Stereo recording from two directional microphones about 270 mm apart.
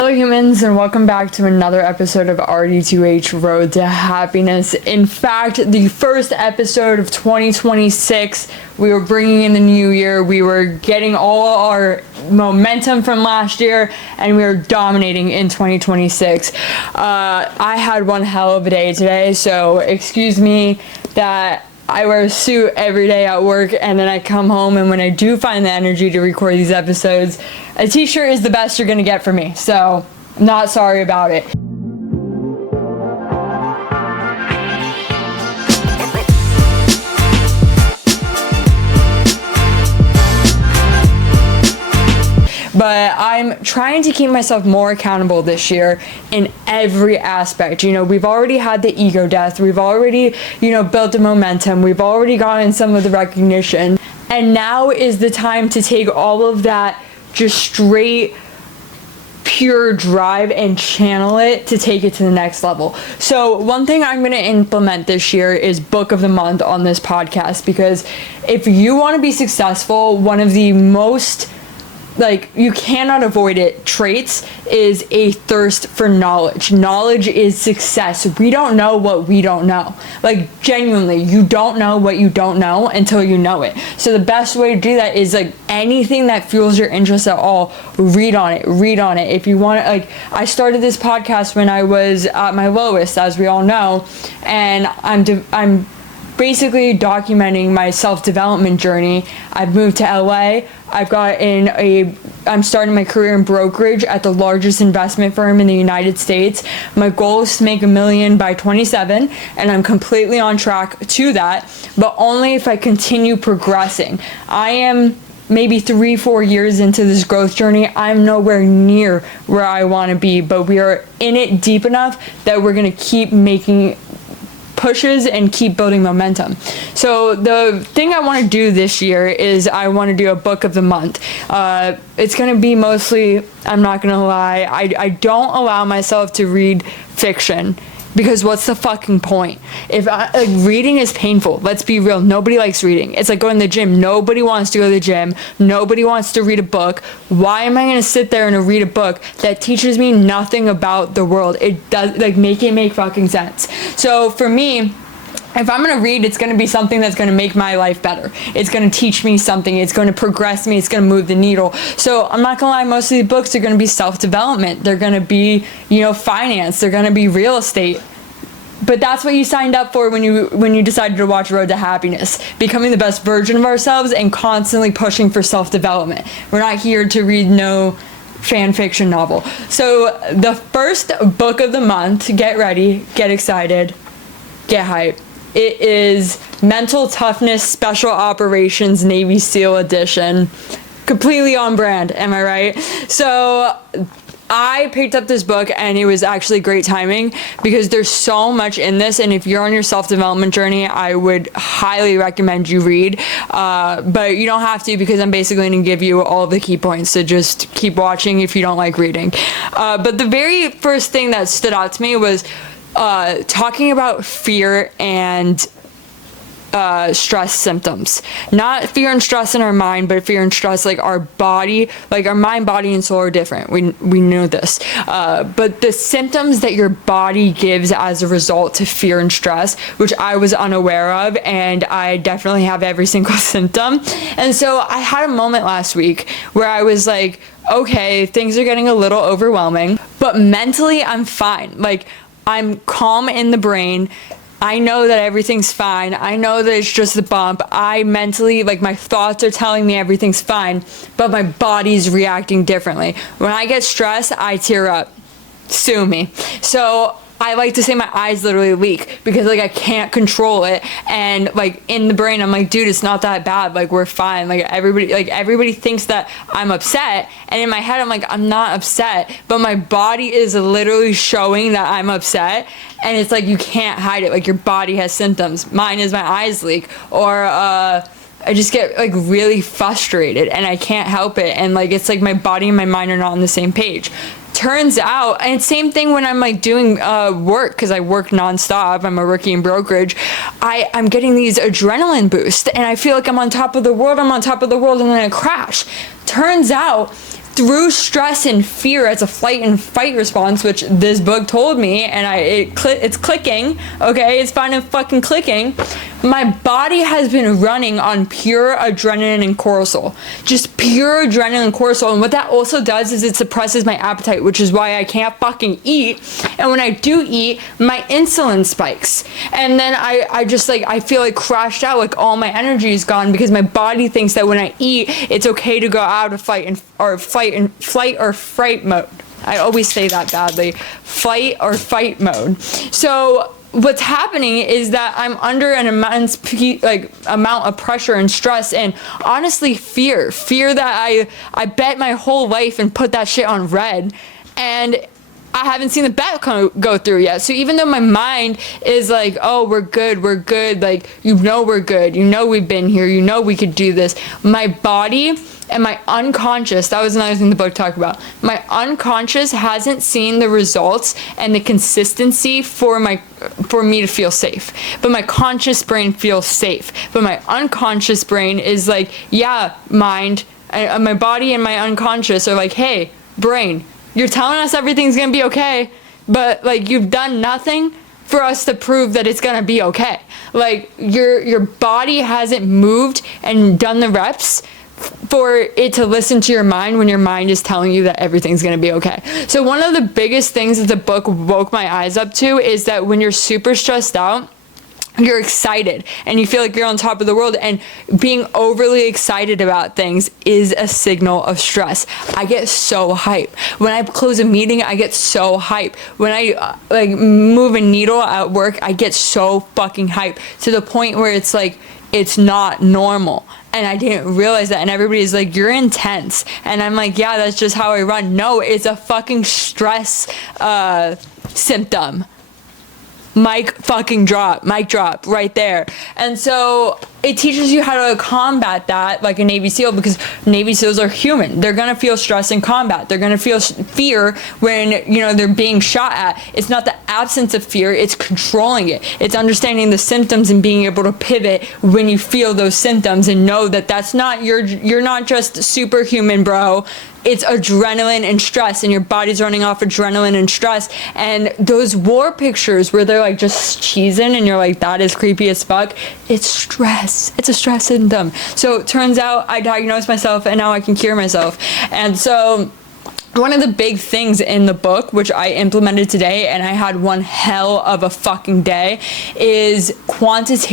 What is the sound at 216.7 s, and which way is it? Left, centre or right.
Speech, centre.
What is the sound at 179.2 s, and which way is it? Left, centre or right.
Speech, left.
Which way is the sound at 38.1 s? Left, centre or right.
Centre.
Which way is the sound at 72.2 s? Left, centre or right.
Centre.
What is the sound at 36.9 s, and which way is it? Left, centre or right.
Music, centre.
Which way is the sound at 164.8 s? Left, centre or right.
Centre.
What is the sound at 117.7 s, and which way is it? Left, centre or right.
Speech, centre.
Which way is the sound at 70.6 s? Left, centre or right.
Centre.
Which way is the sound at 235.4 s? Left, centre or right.
Centre.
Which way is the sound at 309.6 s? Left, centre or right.
Centre.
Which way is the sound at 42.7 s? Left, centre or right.
Centre.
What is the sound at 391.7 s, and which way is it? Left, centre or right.
A woman's voice, centre.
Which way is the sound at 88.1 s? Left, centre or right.
Centre.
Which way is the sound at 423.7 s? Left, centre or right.
Centre.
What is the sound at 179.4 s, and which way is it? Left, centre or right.
Speech, centre.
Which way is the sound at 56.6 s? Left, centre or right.
Centre.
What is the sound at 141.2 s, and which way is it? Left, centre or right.
Speech, centre.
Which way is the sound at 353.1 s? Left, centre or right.
Centre.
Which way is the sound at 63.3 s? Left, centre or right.
Centre.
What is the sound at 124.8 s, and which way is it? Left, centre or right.
Speech, centre.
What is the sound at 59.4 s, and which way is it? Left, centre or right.
Speech, centre.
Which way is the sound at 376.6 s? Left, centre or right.
Centre.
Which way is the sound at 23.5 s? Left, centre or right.
Centre.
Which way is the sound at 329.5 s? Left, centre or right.
Centre.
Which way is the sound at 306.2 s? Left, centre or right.
Centre.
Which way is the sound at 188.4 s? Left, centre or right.
Centre.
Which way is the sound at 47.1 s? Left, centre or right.
Centre.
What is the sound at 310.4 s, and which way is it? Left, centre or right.
Speech, centre.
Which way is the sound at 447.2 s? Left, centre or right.
Centre.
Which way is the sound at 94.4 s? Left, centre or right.
Centre.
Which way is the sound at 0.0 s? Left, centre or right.
Centre.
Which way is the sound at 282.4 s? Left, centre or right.
Centre.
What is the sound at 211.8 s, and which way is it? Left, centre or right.
Speech, centre.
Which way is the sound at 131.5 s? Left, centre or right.
Centre.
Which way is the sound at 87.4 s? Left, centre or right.
Left.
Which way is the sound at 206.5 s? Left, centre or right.
Centre.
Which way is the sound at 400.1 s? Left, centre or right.
Centre.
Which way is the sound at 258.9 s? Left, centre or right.
Centre.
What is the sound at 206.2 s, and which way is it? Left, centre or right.
Speech, left.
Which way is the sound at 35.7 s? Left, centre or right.
Centre.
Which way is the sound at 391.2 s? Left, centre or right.
Left.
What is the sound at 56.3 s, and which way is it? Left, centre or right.
Speech, left.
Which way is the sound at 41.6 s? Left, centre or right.
Centre.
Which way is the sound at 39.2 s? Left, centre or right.
Centre.